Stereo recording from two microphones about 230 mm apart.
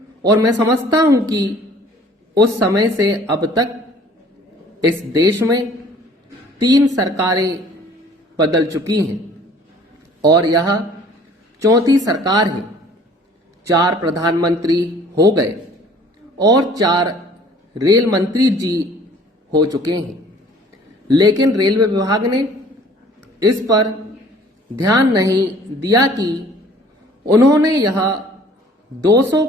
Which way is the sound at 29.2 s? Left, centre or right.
Centre.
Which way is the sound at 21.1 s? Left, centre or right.
Centre.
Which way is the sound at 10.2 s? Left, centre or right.
Centre.